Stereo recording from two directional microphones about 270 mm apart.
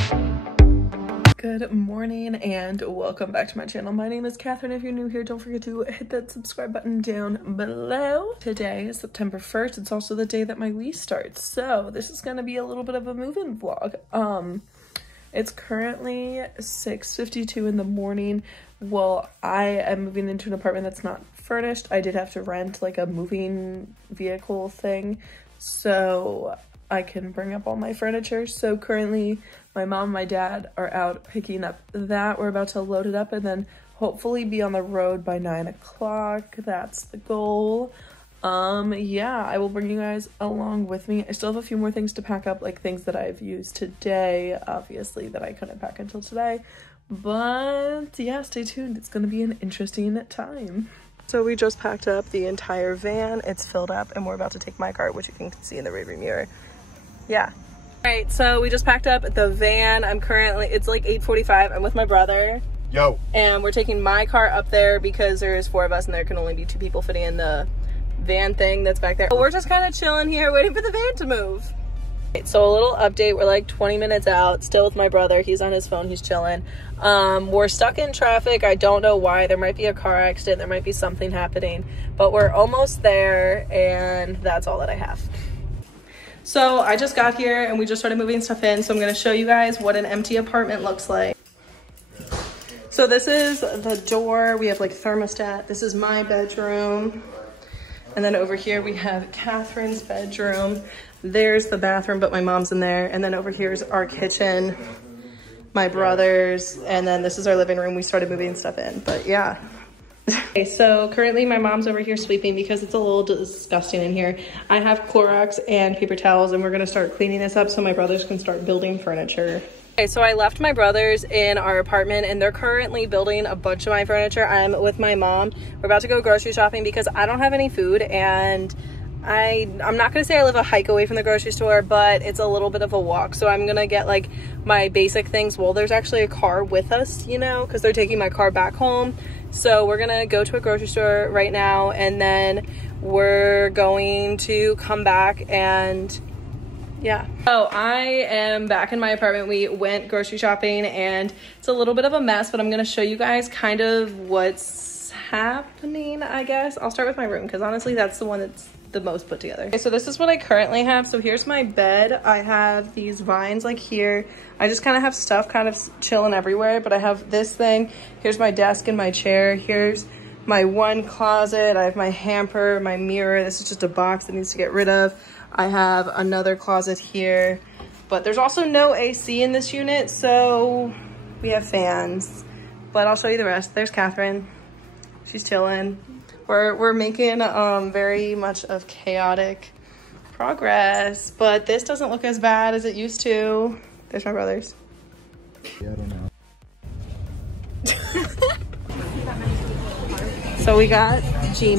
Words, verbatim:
Good morning and welcome back to my channel. My name is Catherine. If you're new here, don't forget to hit that subscribe button down below. Today is September first. It's also the day that my lease starts. So this is going to be a little bit of a move-in vlog. Um, it's currently six fifty-two in the morning. Well, I am moving into an apartment that's not furnished. I did have to rent like a moving vehicle thing so I can bring up all my furniture. So currently my mom and my dad are out picking up that. We're about to load it up and then hopefully be on the road by nine o'clock. That's the goal. Um, yeah, I will bring you guys along with me. I still have a few more things to pack up, like things that I've used today, obviously, that I couldn't pack until today. But yeah, stay tuned. It's gonna be an interesting time. So we just packed up the entire van. It's filled up and we're about to take my car, which you can see in the rearview mirror. Yeah. All right, so we just packed up the van. I'm currently, it's like eight forty-five. I'm with my brother. Yo. And we're taking my car up there because there's four of us and there can only be two people fitting in the van thing that's back there. But we're just kind of chilling here waiting for the van to move. Right, so a little update. We're like twenty minutes out, still with my brother. He's on his phone, he's chilling. Um, we're stuck in traffic. I don't know why. There might be a car accident. There might be something happening, but we're almost there and that's all that I have. So I just got here and we just started moving stuff in. So I'm going to show you guys what an empty apartment looks like. So this is the door. We have like thermostat. This is my bedroom. And then over here we have Catherine's bedroom. There's the bathroom, but my mom's in there. And then over here's our kitchen, my brother's, and then this is our living room. We started moving stuff in, but yeah. Okay, so currently my mom's over here sweeping because it's a little disgusting in here. I have Clorox and paper towels and we're gonna start cleaning this up so my brothers can start building furniture. Okay, so I left my brothers in our apartment and they're currently building a bunch of my furniture. I'm with my mom. We're about to go grocery shopping because I don't have any food and I, I'm not gonna say I live a hike away from the grocery store, but it's a little bit of a walk. So I'm gonna get like my basic things. Well, there's actually a car with us, you know, because they're taking my car back home. So we're gonna go to a grocery store right now and then we're going to come back and yeah. So I am back in my apartment. We went grocery shopping and it's a little bit of a mess, but I'm gonna show you guys kind of what's happening, I guess. I'll start with my room because honestly that's the one that's the most put together. Okay, so this is what I currently have. So here's my bed. I have these vines like here. I just kind of have stuff kind of chilling everywhere, but I have this thing. Here's my desk and my chair. Here's my one closet. I have my hamper, my mirror. This is just a box that needs to get rid of. I have another closet here, but there's also no A C in this unit, so we have fans, but I'll show you the rest. There's Catherine. She's chilling. We're, we're making um, very much of chaotic progress, but this doesn't look as bad as it used to. There's my brothers. Yeah, I don't know. So we got Gina.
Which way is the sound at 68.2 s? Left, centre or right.
Centre.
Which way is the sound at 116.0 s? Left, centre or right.
Centre.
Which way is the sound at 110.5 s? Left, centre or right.
Centre.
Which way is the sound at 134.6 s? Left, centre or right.
Centre.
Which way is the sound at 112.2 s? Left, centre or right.
Centre.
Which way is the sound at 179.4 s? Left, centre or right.
Centre.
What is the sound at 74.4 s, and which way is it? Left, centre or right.
Speech, right.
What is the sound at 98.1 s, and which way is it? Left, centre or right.
A woman's voice, centre.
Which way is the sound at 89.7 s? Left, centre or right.
Centre.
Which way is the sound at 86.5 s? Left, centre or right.
Centre.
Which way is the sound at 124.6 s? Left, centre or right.
Right.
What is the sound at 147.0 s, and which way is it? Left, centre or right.
A woman's voice, centre.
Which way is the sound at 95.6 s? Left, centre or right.
Centre.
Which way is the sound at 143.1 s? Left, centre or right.
Centre.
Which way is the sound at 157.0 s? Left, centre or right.
Centre.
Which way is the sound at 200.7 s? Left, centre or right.
Centre.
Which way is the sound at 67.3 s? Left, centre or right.
Centre.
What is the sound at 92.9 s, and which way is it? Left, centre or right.
Speech, centre.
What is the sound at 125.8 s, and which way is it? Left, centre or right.
Speech, centre.